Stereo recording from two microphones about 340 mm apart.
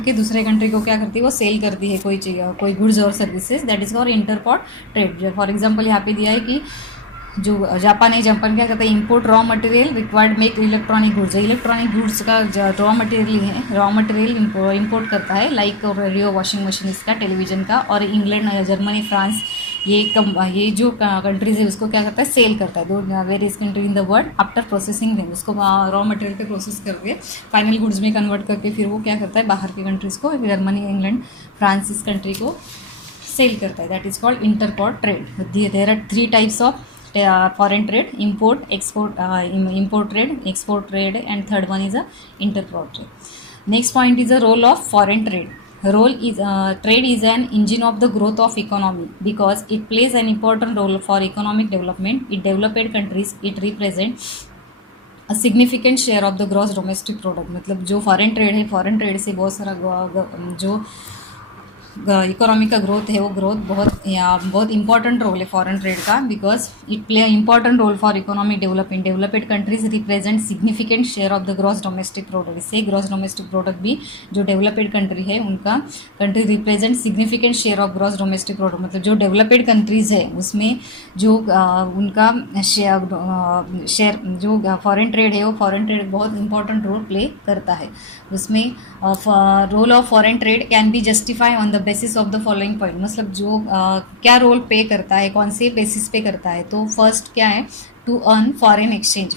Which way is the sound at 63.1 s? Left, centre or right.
Centre.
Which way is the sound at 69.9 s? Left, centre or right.
Centre.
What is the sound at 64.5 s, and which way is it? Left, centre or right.
A woman's voice, centre.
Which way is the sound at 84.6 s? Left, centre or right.
Left.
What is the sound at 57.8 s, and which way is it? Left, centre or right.
Speech, centre.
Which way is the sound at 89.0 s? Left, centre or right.
Left.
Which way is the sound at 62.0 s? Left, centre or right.
Left.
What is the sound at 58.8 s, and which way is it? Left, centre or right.
A woman's voice, left.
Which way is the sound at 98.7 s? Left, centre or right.
Centre.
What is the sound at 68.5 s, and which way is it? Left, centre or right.
A woman's voice, left.